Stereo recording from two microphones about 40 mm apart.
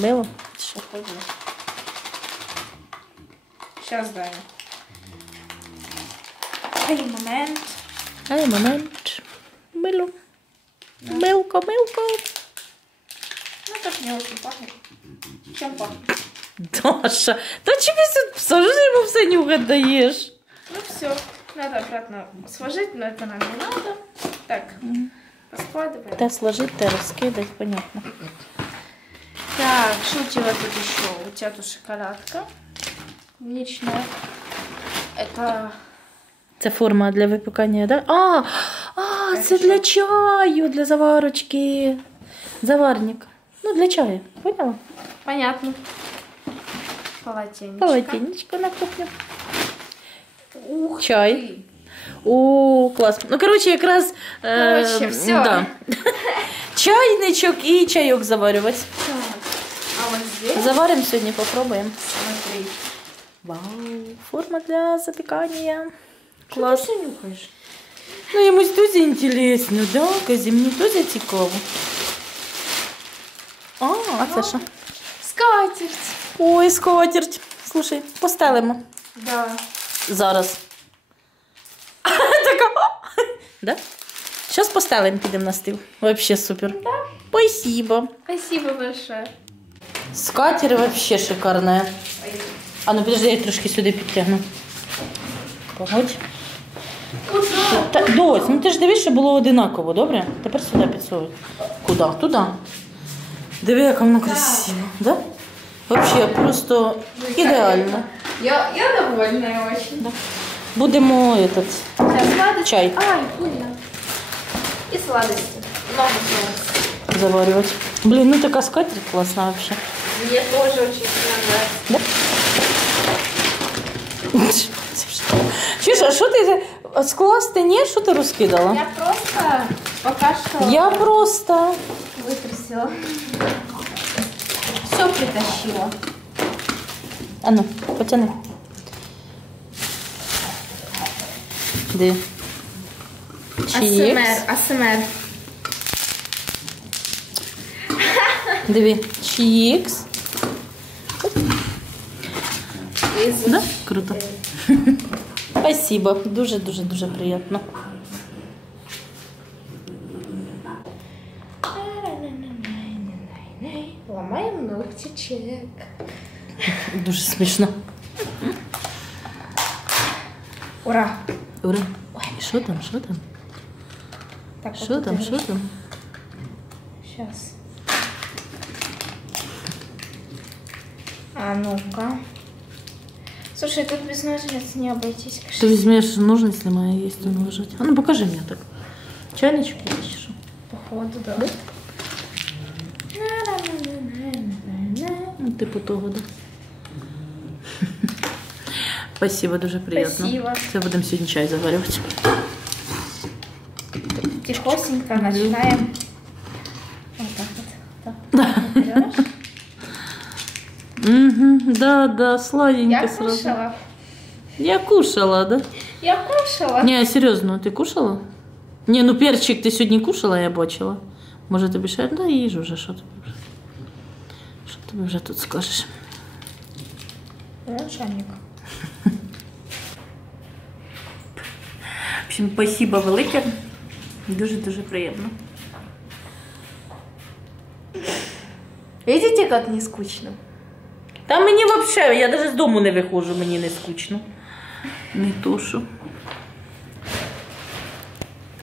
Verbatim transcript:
Мило? Що ходило? Щас, Даня. Ай, момент. Ай, момент. Мило. Да. Милко, милко. Ну, так не очень пахнет. Чем пахнет? Даша, да тебе все ему все нюхать даешь? Ну все, надо обратно сложить, но это нам не надо. Так, mm. поскладываем. Да, сложить, да, раскидать, понятно. Так, что у тебя тут еще? У тебя тут шоколадка клубничная. Это... Это форма для выпекания, да? А, а это для чаю, для заварочки. Заварник. Ну, для чая, поняла? Понятно. Полотенечко. Полотенечко на кухню. Ух Чай. Ты. О, класс. Ну, короче, как раз... Короче, э, все. Да. Чайничок и чаек заваривать. Так. А вот здесь? Заварим сегодня, попробуем. Смотри. Вау, форма для запекания. Класс. Что ты все нюхаешь? Ну, ему дуже интересно, да? Казі, мені дуже цікаво. А, а це що? Скатерть. Ой, скатерть. Слушай, постелимо. Да. Зараз. Така. Да? Сейчас постелим, підемо на стіл. Вообще супер. Да. Спасибо. Спасибо большое. Скатерть вообще шикарная. А ну подожди, я трошки сюди підтягну. Погодь. Та, дось, ну ти ж дивись, що було одинаково, добре? Тепер сюди підсовуй. Куди? Туди. Диви, яка вона красива. Да? Вообще просто ідеально. Я, я довольна очень. Да. Будемо этот, чай. Ай, вкусно. И сладости. Много сладости. Заваривать. Блин, ну такая скатерть классная вообще. Мне тоже очень нравится. Да? Чуєш, а що ти скласти? Ні, що ти розкидала? Я просто пока что... Я просто... Вытрясила. Все притащила. А ну, потяни. Де? АСМР, АСМР. Диви, чікс. Да? Круто. Спасибо. Дуже-дуже-дуже приємно. Ламаємо ногтичек. Дуже смішно. Ура! Ура! Ой, що там, що там? Так, що там, що там? Сейчас. А ну-ка. Слушай, тут без ножниц не обойтись. Ты возьмешь ножницы, моя есть, наложить. А ну покажи мне так. Чайничек ищешь? Походу, да. Да? Ну, типу того, да. Спасибо, дуже приємно. Спасибо. Це будемо сьогодні чай заварювати. Тихосенько начинаем. Вот так вот. Так. Угу, да, да, сладенько я сразу. Я кушала. Я кушала, да? Я кушала. Не, серьезно, ты кушала? Не, ну перчик ты сегодня кушала, я бачила. Может, тобі ще? Да, їж уже, що тобі вже. Що тобі вже тут скажеш? Начальник. В общем, спасибо велике. Дуже-дуже приємно. Видите, как не скучно? Та мені взагалі, я навіть з дому не виходжу, мені не скучно. Не то що.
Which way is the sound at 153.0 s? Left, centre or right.
Centre.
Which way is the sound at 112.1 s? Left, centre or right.
Centre.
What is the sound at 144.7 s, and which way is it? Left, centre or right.
Speech, left.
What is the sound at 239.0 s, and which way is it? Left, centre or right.
A woman's voice, centre.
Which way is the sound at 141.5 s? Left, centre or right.
Left.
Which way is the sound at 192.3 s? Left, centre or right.
Centre.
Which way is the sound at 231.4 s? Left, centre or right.
Centre.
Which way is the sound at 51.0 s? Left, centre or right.
Right.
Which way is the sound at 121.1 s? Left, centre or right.
Left.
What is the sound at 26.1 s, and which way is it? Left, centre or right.
Speech, centre.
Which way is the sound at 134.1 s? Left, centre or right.
Centre.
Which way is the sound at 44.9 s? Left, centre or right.
Left.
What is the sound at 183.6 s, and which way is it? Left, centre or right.
A woman's voice, centre.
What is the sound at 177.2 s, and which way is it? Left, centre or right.
A woman's voice, centre.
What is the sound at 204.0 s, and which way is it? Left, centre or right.
Dishes, centre.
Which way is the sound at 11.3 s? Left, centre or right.
Centre.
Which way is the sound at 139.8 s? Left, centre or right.
Centre.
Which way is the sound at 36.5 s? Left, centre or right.
Right.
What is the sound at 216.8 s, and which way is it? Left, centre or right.
Speech, centre.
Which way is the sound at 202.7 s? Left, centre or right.
Centre.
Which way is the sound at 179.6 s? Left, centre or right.
Centre.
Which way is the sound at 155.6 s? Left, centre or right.
Centre.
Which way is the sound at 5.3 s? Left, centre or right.
Centre.